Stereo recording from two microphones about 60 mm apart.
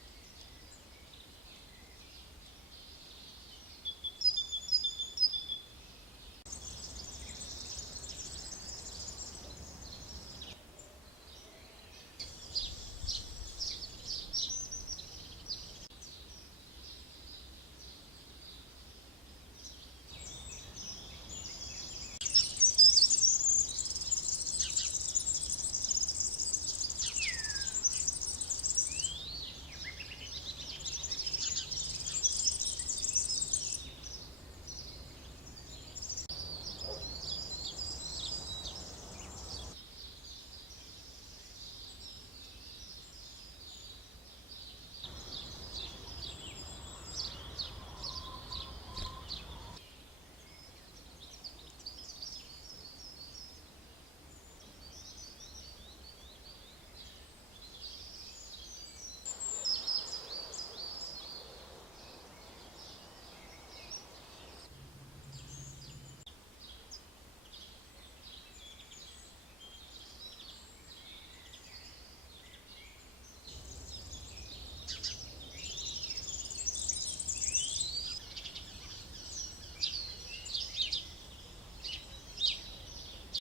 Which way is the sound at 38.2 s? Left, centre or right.
Centre.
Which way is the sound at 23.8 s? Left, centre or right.
Left.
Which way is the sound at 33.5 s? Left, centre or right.
Left.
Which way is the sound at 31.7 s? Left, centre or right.
Left.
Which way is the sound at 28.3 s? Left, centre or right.
Left.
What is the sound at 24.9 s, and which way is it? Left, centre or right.
Cricket, left.